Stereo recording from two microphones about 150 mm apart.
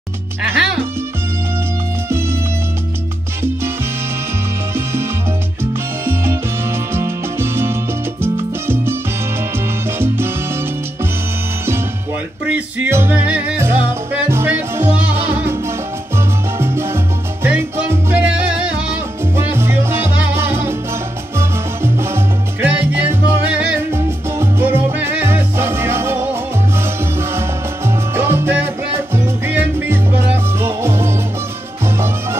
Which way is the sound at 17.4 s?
10° right (ahead or behind).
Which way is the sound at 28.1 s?
15° right (ahead or behind).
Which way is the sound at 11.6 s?
15° right (ahead or behind).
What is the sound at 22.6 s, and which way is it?
Music, 10° right (ahead or behind).